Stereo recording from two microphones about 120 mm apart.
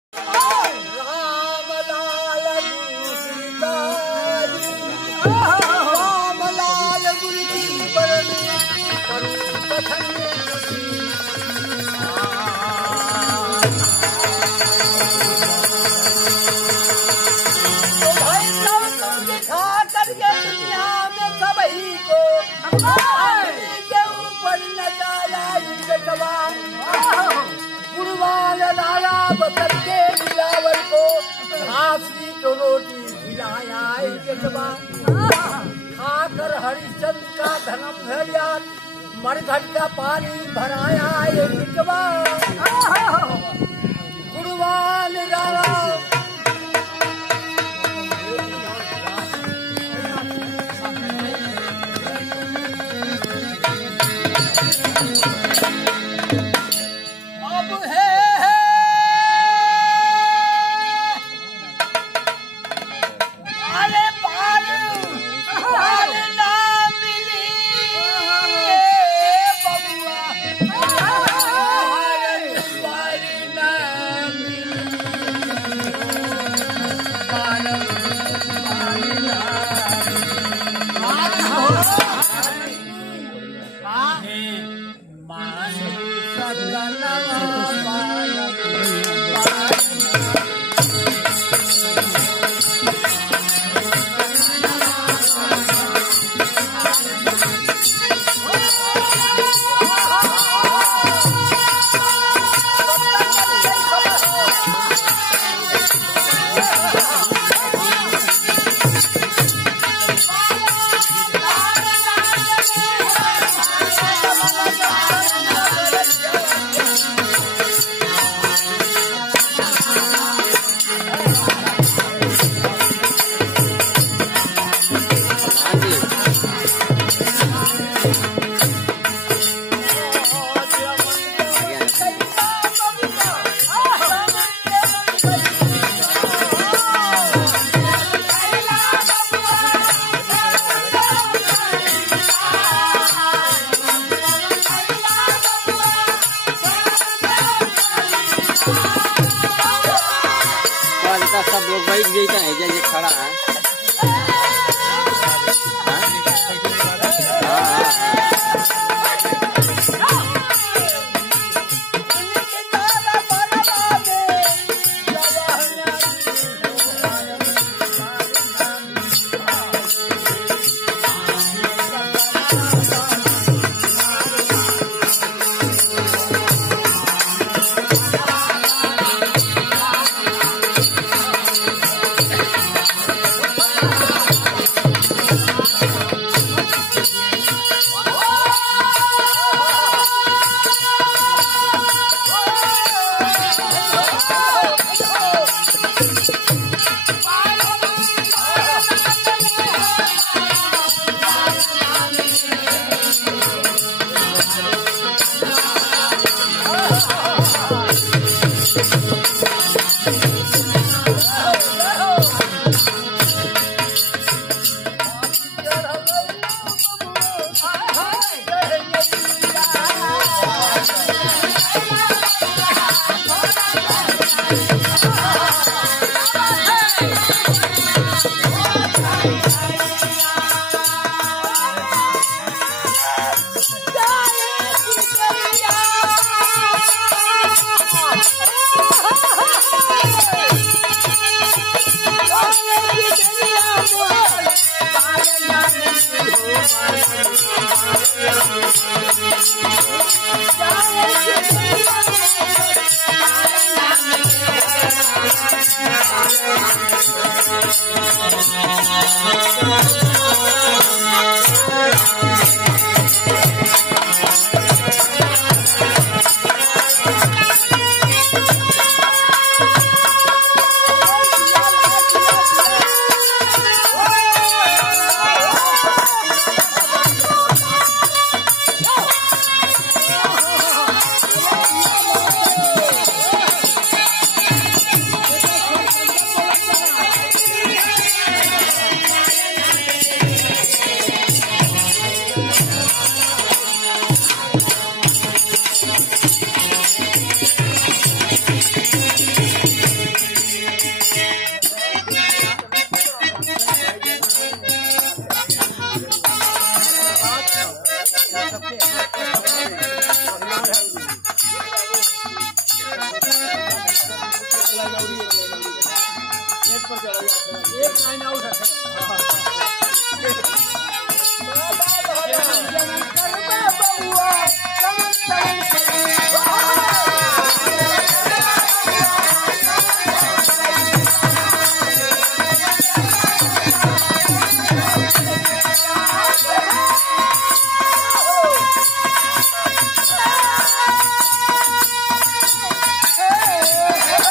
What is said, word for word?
रोटी खिलाया खाकर हरिश्चंद्र का धर्म भैया मरघट का पानी भराया गुरुवान राणा सब लोग बैठ जाता है जैसे खड़ा है।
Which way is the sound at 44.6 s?
5° right (ahead or behind).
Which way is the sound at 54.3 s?
15° left (ahead or behind).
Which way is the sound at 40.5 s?
10° right (ahead or behind).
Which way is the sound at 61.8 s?
20° left (ahead or behind).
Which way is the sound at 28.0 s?
5° right (ahead or behind).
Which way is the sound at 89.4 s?
10° right (ahead or behind).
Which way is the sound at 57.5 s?
Centre (ahead or behind).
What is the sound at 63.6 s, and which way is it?
Vehicle, 5° right (ahead or behind).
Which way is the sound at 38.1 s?
5° right (ahead or behind).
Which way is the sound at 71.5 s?
10° right (ahead or behind).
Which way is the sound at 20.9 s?
10° right (ahead or behind).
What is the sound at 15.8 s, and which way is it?
Music, 20° right (ahead or behind).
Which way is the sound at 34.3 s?
15° right (ahead or behind).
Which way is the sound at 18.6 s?
10° right (ahead or behind).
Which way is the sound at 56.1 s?
Centre (ahead or behind).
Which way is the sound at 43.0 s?
15° right (ahead or behind).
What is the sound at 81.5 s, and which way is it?
Music, 30° right (ahead or behind).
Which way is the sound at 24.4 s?
10° right (ahead or behind).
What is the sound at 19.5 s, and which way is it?
Music, centre (ahead or behind).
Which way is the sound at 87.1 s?
45° right (ahead or behind).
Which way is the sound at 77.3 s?
10° right (ahead or behind).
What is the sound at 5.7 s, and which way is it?
Music, 15° right (ahead or behind).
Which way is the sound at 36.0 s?
10° right (ahead or behind).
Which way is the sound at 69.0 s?
Centre (ahead or behind).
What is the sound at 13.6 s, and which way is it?
Music, 20° left (ahead or behind).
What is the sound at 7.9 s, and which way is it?
Music, 10° right (ahead or behind).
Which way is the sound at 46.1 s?
15° left (ahead or behind).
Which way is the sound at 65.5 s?
10° right (ahead or behind).